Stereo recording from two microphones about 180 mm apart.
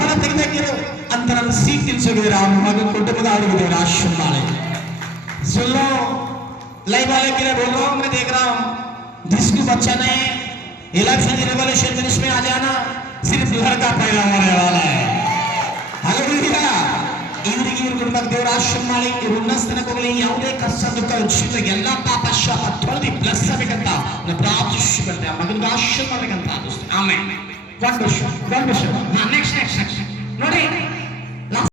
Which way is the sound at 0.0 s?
65° left (ahead or behind).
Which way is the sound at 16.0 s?
65° left (ahead or behind).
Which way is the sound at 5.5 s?
60° left (ahead or behind).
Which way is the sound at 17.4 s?
65° left (ahead or behind).